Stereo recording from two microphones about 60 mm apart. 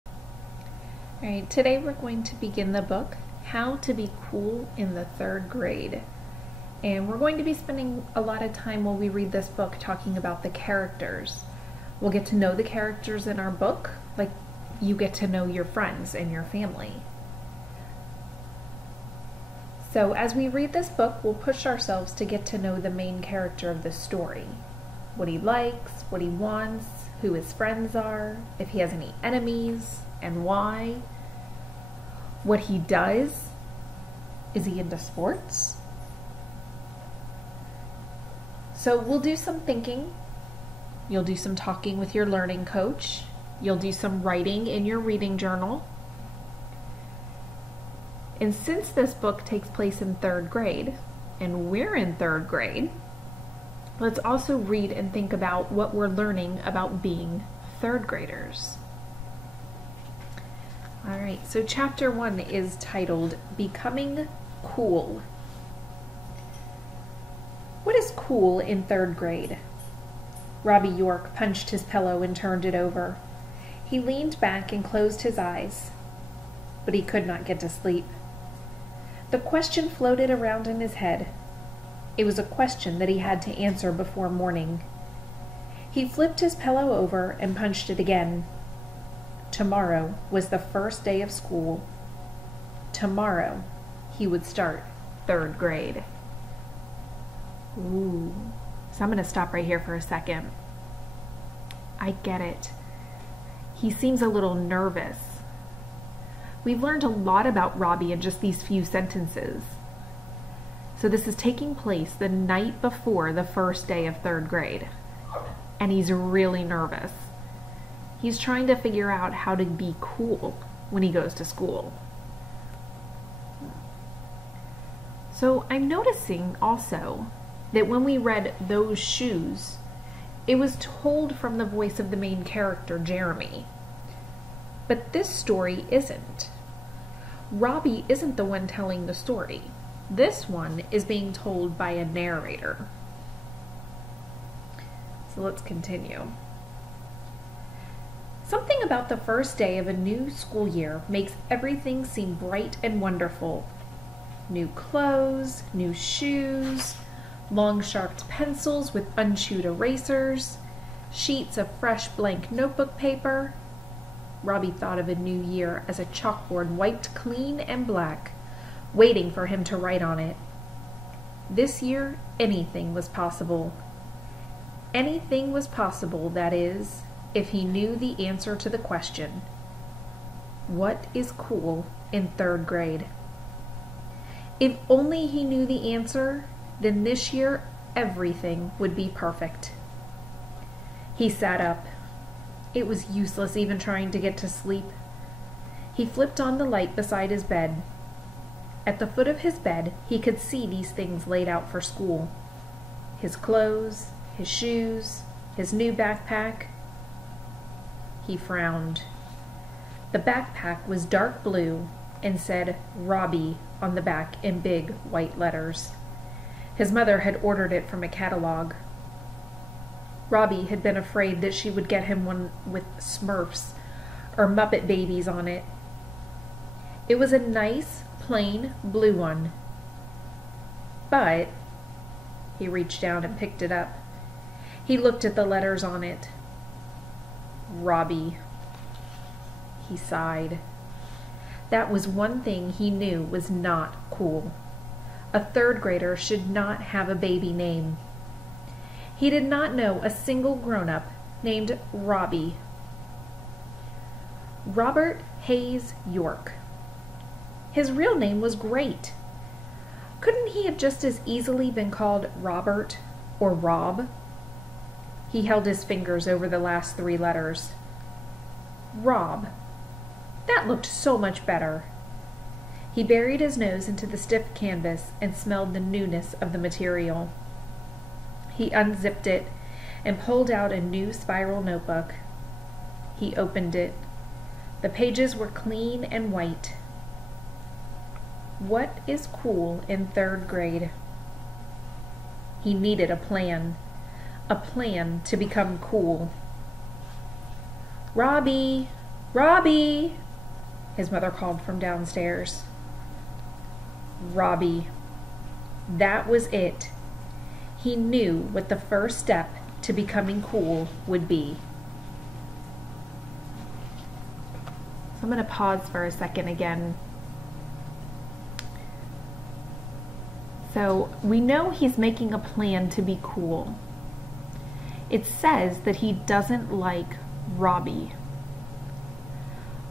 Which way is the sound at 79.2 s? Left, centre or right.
Centre.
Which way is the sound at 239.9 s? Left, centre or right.
Centre.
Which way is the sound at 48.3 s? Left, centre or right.
Centre.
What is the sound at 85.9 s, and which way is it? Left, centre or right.
A woman's voice, centre.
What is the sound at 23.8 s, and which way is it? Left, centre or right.
Speech, centre.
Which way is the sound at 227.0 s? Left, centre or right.
Centre.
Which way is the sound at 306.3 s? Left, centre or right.
Centre.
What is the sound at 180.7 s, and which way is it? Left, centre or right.
A woman's voice, centre.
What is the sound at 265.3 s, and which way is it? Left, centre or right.
A woman's voice, centre.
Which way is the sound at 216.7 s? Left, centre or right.
Centre.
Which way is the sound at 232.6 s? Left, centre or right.
Centre.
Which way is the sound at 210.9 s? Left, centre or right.
Centre.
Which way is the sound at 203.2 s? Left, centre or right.
Centre.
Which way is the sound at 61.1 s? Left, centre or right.
Centre.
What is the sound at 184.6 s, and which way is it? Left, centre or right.
A woman's voice, centre.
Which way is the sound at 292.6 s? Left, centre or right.
Centre.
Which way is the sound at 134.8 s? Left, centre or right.
Centre.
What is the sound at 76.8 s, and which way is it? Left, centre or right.
A woman's voice, centre.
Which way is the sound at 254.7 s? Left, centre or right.
Centre.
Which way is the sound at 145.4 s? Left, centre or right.
Centre.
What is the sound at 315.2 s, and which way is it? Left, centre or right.
A woman's voice, centre.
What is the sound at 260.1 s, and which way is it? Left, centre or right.
A woman's voice, centre.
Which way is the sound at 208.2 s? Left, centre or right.
Centre.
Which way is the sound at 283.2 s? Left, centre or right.
Centre.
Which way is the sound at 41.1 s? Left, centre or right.
Centre.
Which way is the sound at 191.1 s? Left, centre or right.
Centre.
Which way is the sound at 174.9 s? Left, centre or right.
Centre.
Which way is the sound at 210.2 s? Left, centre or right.
Centre.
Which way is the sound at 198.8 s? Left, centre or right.
Centre.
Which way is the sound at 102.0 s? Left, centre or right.
Centre.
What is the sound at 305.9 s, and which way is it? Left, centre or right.
A woman's voice, centre.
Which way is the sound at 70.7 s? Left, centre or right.
Centre.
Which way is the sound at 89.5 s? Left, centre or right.
Centre.